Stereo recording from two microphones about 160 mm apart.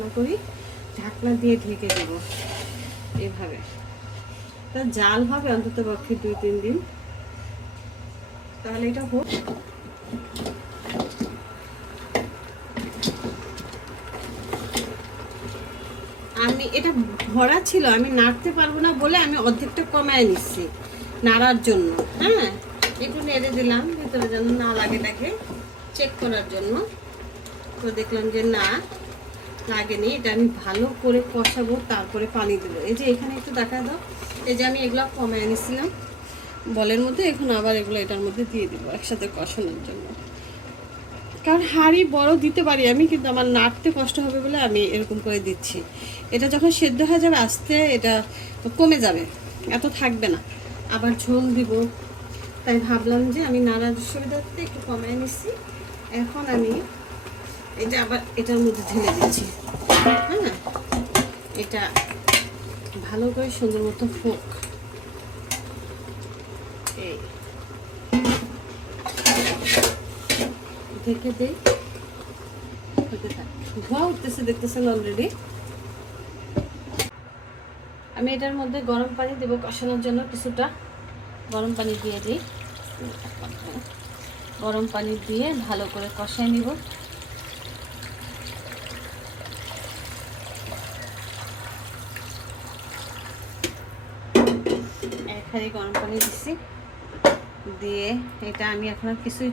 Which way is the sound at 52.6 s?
60° right (ahead or behind).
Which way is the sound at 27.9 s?
90° right.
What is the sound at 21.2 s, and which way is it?
Speech, 90° right.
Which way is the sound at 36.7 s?
65° right (ahead or behind).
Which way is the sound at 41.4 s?
50° right (ahead or behind).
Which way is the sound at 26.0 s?
90° right.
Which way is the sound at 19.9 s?
70° right (ahead or behind).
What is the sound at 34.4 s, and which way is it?
Speech, 90° right.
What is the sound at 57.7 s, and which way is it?
A woman's voice, 90° right.